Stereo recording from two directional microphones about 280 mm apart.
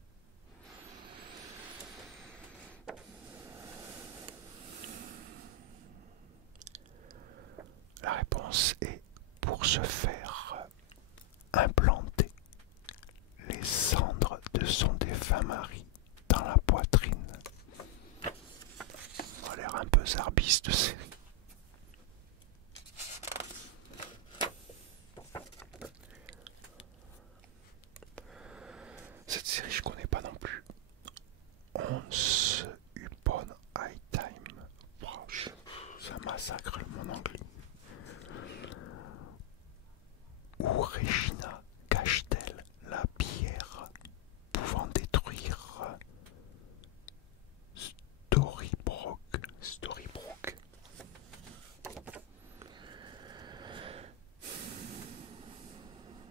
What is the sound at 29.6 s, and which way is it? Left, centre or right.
Whispering, right.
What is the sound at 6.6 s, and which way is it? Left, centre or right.
Biting, right.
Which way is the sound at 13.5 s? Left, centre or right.
Left.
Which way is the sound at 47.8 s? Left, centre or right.
Left.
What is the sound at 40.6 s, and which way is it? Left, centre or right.
Whispering, left.